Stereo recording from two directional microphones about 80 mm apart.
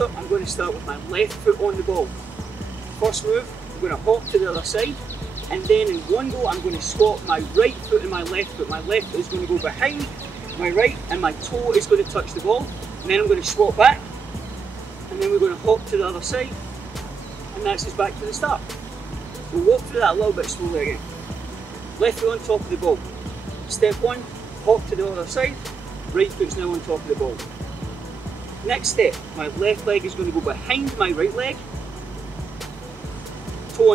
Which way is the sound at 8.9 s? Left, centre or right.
Centre.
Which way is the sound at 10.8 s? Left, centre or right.
Right.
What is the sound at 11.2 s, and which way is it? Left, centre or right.
Speech, centre.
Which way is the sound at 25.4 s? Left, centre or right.
Centre.